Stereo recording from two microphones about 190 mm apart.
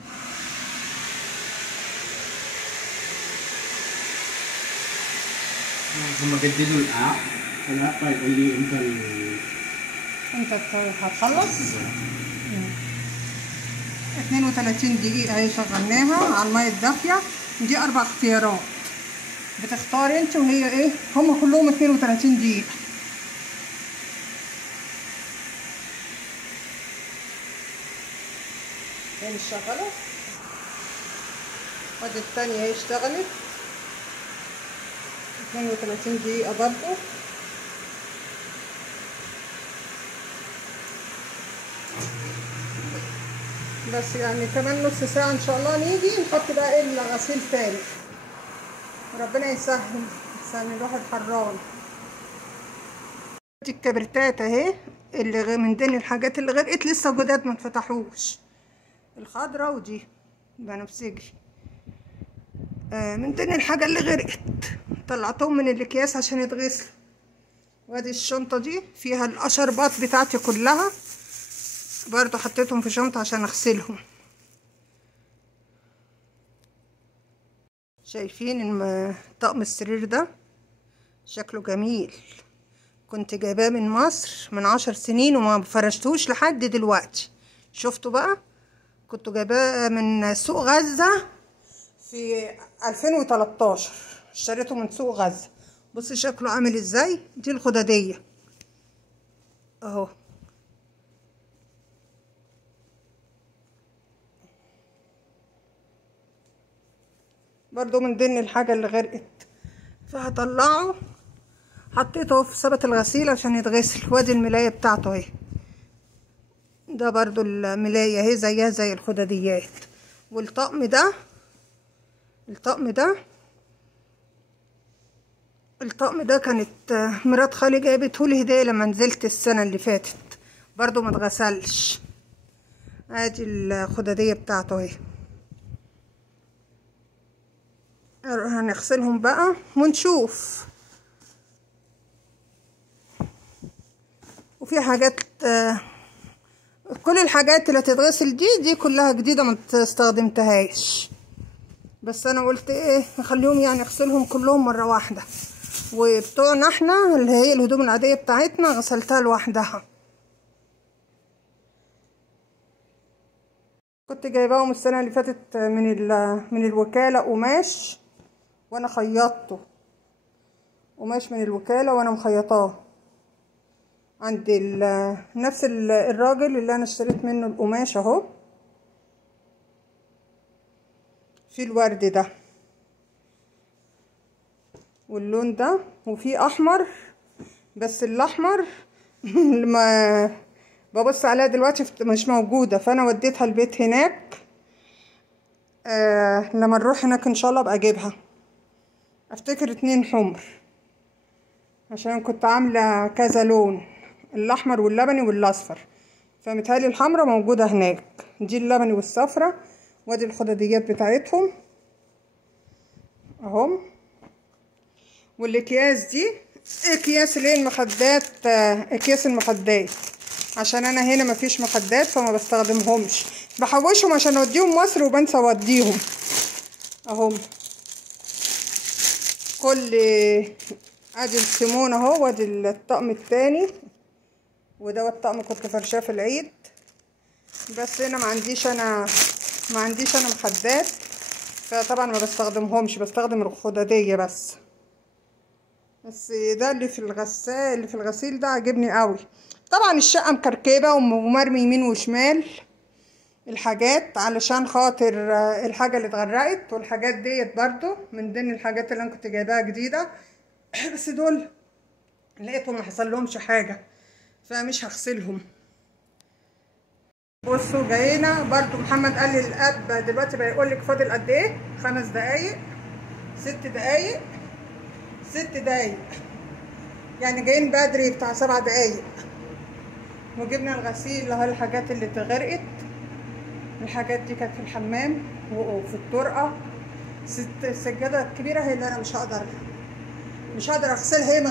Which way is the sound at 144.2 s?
15° left (ahead or behind).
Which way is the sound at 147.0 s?
10° left (ahead or behind).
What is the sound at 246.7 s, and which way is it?
A woman's voice, 5° left (ahead or behind).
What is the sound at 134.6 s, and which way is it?
Speech, centre (ahead or behind).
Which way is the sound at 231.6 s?
5° right (ahead or behind).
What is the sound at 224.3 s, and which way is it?
Speech, centre (ahead or behind).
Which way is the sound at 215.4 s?
Centre (ahead or behind).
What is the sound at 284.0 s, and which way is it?
A woman's voice, centre (ahead or behind).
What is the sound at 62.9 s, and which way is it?
Speech, 5° left (ahead or behind).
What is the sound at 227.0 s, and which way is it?
Speech, 5° right (ahead or behind).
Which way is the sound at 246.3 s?
5° left (ahead or behind).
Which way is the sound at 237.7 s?
5° left (ahead or behind).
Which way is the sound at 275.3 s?
10° right (ahead or behind).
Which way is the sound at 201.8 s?
10° right (ahead or behind).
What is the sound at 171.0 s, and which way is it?
Speech, 20° left (ahead or behind).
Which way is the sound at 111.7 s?
10° left (ahead or behind).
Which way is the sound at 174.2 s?
20° left (ahead or behind).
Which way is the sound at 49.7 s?
15° right (ahead or behind).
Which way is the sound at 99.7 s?
Centre (ahead or behind).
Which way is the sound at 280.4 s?
10° right (ahead or behind).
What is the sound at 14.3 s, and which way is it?
A woman's voice, 5° right (ahead or behind).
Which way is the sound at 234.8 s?
10° left (ahead or behind).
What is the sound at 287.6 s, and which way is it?
Speech, 10° right (ahead or behind).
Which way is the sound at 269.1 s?
15° right (ahead or behind).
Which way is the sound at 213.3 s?
15° right (ahead or behind).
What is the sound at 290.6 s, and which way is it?
A woman's voice, 20° right (ahead or behind).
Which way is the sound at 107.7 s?
5° left (ahead or behind).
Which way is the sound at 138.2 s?
5° right (ahead or behind).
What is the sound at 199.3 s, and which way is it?
Speech, centre (ahead or behind).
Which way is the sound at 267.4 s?
10° right (ahead or behind).